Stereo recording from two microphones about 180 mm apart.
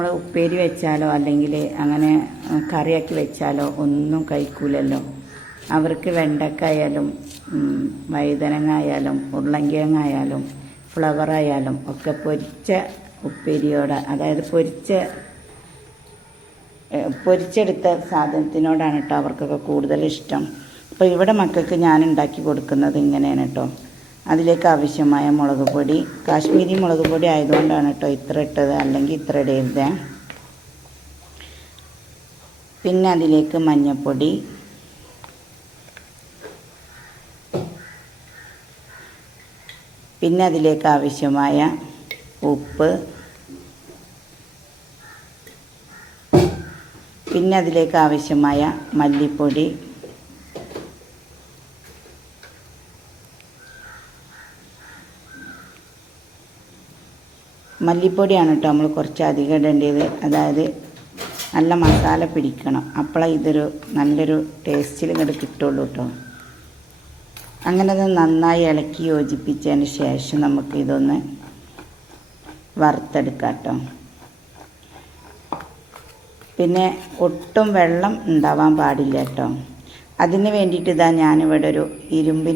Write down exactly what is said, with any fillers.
നമ്മൾ ഉപ്പേരി വെച്ചാലോ അല്ലെങ്കിൽ അങ്ങനെ കറിയാക്കി വെച്ചാലോ ഒന്നും കഴിക്കൂലല്ലോ. അവർക്ക് വെണ്ടക്കായാലും വഴുതനങ്ങ ആയാലും ഉരുളങ്കിഴങ്ങായാലും ഫ്ലവറായാലും ഒക്കെ പൊരിച്ച ഉപ്പേരിയോട്, അതായത് പൊരിച്ച പൊരിച്ചെടുത്ത സാധനത്തിനോടാണ് കേട്ടോ അവർക്കൊക്കെ കൂടുതൽ ഇഷ്ടം. അപ്പോൾ ഇവിടെ മക്കൾക്ക് ഞാൻ ഉണ്ടാക്കി കൊടുക്കുന്നത് ഇങ്ങനെയാണ് കേട്ടോ. അതിലേക്ക് ആവശ്യമായ മുളക് പൊടി, കാശ്മീരി മുളക് പൊടി ആയതുകൊണ്ടാണ് കേട്ടോ ഇത്ര ഇട്ടത്, അല്ലെങ്കിൽ ഇത്ര ഇടരുത്. പിന്നെ അതിലേക്ക് മഞ്ഞൾപ്പൊടി, പിന്നെ അതിലേക്ക് ആവശ്യമായ ഉപ്പ്, പിന്നെ അതിലേക്ക് ആവശ്യമായ മല്ലിപ്പൊടി, മല്ലിപ്പൊടിയാണ് കേട്ടോ നമ്മൾ കുറച്ച് അധികം ഇടേണ്ടത്. അതായത് നല്ല മസാല പിടിക്കണം, അപ്പോഴേ ഇതൊരു നല്ലൊരു ടേസ്റ്റിൽ ഇങ്ങോട്ട് കിട്ടുള്ളൂ കേട്ടോ. അങ്ങനെ അത് നന്നായി ഇളക്കി യോജിപ്പിച്ചതിന് ശേഷം നമുക്ക് ഇതൊന്ന് വറുത്തെടുക്കാം കേട്ടോ. പിന്നെ ഒട്ടും വെള്ളം ഉണ്ടാവാൻ പാടില്ല കേട്ടോ. അതിന് വേണ്ടിയിട്ട് ഇതാ ഞാനിവിടെ ഒരു ഇരുമ്പിൻ്റെ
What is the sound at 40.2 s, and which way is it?
A woman's voice, centre (ahead or behind).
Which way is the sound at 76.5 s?
5° right (ahead or behind).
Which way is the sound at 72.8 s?
5° right (ahead or behind).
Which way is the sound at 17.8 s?
15° right (ahead or behind).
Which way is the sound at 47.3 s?
Centre (ahead or behind).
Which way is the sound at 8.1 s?
10° right (ahead or behind).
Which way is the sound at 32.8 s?
Centre (ahead or behind).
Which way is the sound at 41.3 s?
5° right (ahead or behind).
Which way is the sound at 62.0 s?
Centre (ahead or behind).